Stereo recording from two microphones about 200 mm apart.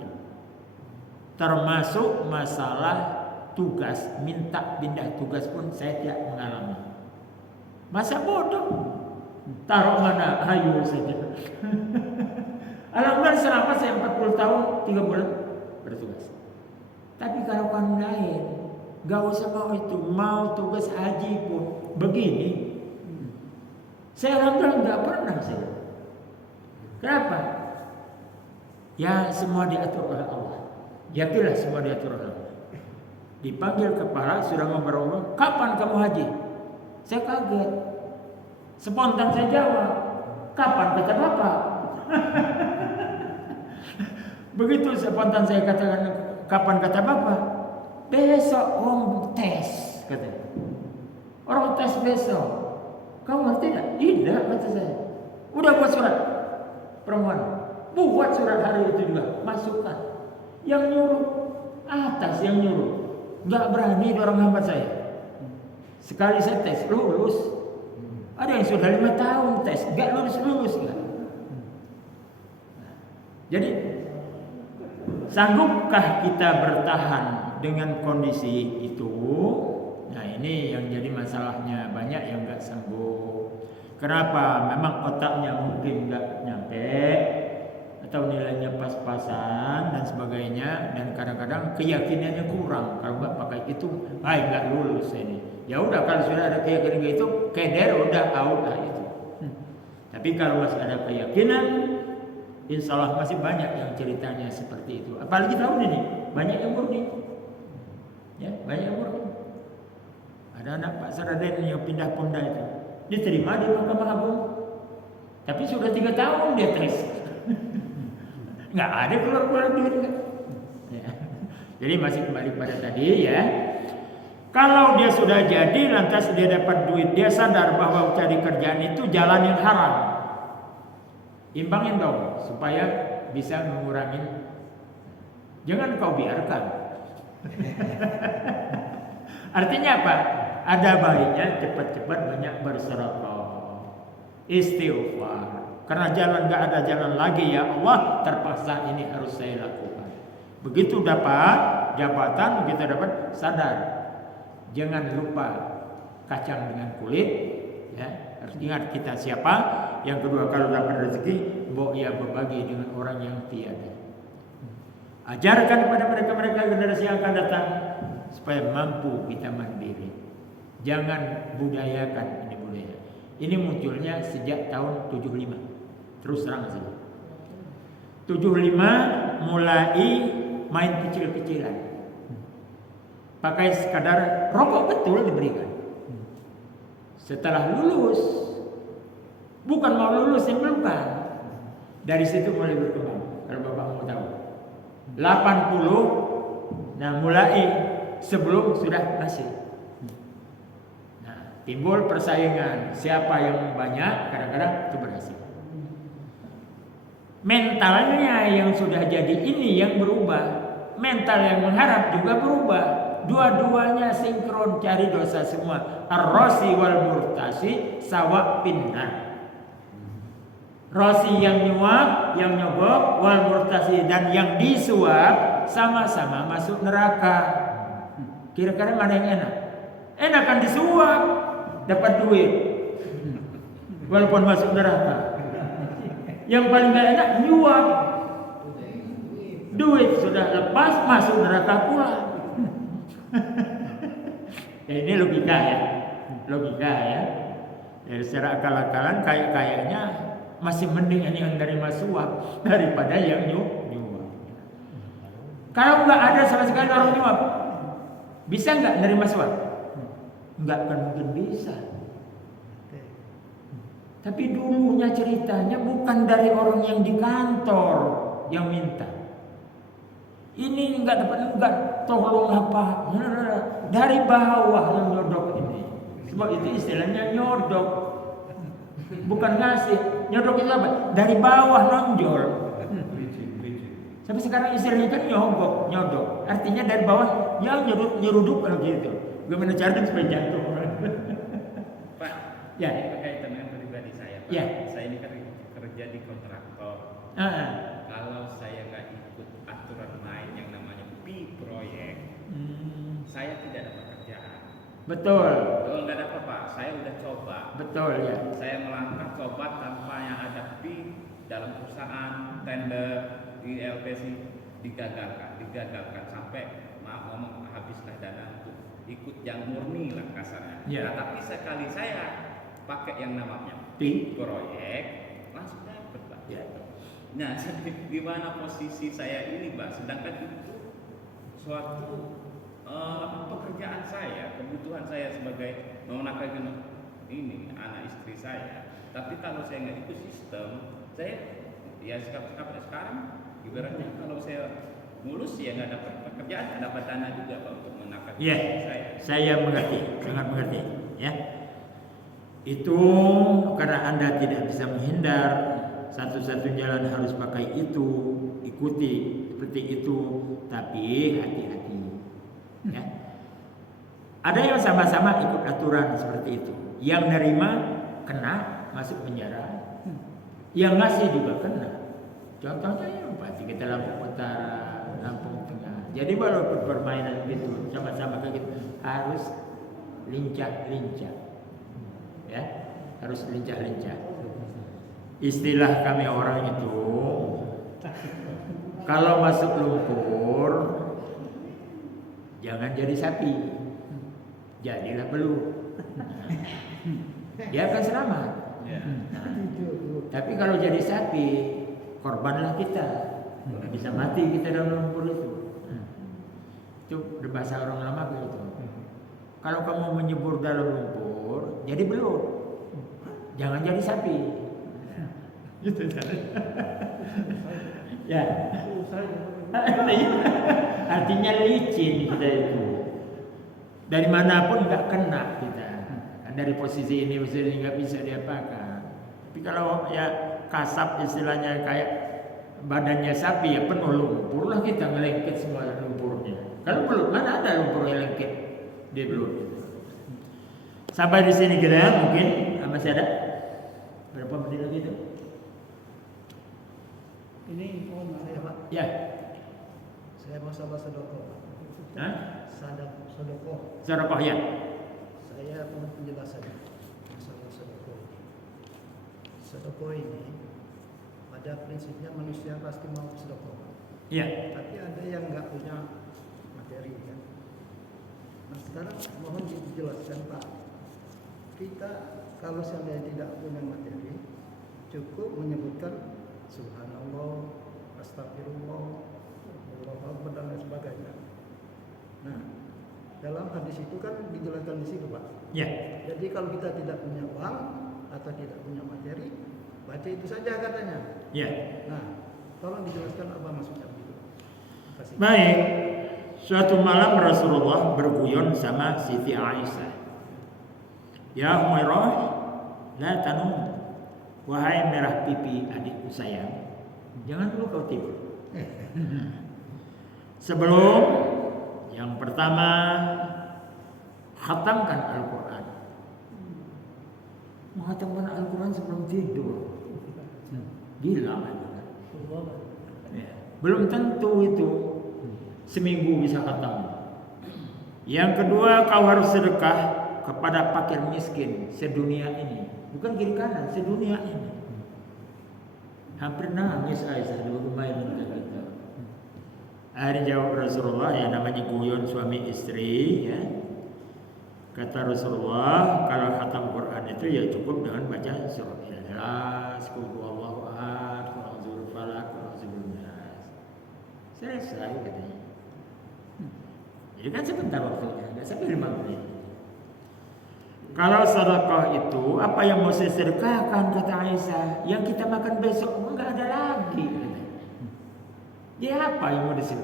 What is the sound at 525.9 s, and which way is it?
A man's voice, 5° right (ahead or behind).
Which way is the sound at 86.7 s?
10° right (ahead or behind).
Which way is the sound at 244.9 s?
5° right (ahead or behind).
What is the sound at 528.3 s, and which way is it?
A man's voice, 5° right (ahead or behind).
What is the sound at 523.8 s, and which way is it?
A man's voice, 5° right (ahead or behind).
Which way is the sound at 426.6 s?
5° right (ahead or behind).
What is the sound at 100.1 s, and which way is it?
A woman's voice, 5° right (ahead or behind).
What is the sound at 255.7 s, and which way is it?
A man's voice, 5° right (ahead or behind).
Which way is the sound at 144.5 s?
5° right (ahead or behind).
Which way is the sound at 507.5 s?
5° right (ahead or behind).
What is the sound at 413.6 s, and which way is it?
A man's voice, 5° right (ahead or behind).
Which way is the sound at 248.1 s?
5° right (ahead or behind).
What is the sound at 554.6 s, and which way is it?
A woman's voice, 5° right (ahead or behind).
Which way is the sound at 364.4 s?
5° right (ahead or behind).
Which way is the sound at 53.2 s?
5° right (ahead or behind).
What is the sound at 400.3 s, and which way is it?
A man's voice, 5° right (ahead or behind).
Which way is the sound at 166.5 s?
5° right (ahead or behind).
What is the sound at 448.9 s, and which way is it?
A man's voice, 5° right (ahead or behind).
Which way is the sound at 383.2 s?
5° right (ahead or behind).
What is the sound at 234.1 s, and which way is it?
A man's voice, 5° right (ahead or behind).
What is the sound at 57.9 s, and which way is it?
A woman's voice, 10° right (ahead or behind).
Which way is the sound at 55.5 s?
5° right (ahead or behind).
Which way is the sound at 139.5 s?
5° right (ahead or behind).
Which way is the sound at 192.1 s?
5° right (ahead or behind).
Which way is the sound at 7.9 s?
5° right (ahead or behind).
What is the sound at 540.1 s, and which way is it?
A man's voice, 5° right (ahead or behind).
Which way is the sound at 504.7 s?
10° right (ahead or behind).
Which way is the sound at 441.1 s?
5° right (ahead or behind).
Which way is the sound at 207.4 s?
5° right (ahead or behind).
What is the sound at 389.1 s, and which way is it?
A man's voice, 5° right (ahead or behind).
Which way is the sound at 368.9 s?
5° right (ahead or behind).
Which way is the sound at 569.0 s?
5° right (ahead or behind).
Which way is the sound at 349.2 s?
5° right (ahead or behind).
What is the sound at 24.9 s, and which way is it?
A woman's voice, 90° right.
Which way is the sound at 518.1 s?
10° right (ahead or behind).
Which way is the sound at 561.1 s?
5° right (ahead or behind).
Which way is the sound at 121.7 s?
5° right (ahead or behind).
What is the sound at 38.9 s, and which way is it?
A man's voice, 5° right (ahead or behind).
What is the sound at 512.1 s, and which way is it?
A man's voice, 5° right (ahead or behind).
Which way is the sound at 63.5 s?
5° right (ahead or behind).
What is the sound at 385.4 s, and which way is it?
A man's voice, 10° right (ahead or behind).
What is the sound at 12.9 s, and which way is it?
A man's voice, 5° right (ahead or behind).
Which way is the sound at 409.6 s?
5° right (ahead or behind).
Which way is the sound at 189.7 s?
5° right (ahead or behind).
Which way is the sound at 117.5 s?
5° right (ahead or behind).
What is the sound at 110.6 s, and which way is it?
A man's voice, 5° right (ahead or behind).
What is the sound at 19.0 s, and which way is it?
A man's voice, 5° right (ahead or behind).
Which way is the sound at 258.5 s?
5° right (ahead or behind).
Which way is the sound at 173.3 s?
5° right (ahead or behind).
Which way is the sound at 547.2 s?
5° right (ahead or behind).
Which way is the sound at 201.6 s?
5° right (ahead or behind).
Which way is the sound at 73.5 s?
5° right (ahead or behind).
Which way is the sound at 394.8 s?
5° right (ahead or behind).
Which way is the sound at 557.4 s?
5° right (ahead or behind).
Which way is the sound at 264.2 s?
5° right (ahead or behind).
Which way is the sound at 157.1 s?
5° right (ahead or behind).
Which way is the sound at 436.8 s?
5° right (ahead or behind).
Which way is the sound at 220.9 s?
5° right (ahead or behind).